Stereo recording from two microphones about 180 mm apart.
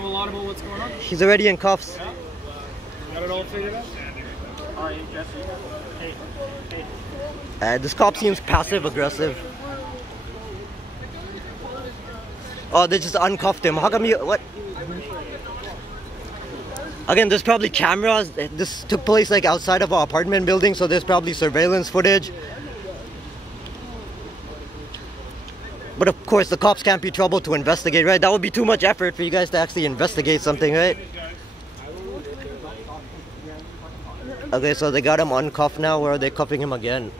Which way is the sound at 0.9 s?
15° left (ahead or behind).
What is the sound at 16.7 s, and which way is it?
Speech, 10° left (ahead or behind).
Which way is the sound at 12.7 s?
15° left (ahead or behind).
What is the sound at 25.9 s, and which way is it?
Speech, 15° left (ahead or behind).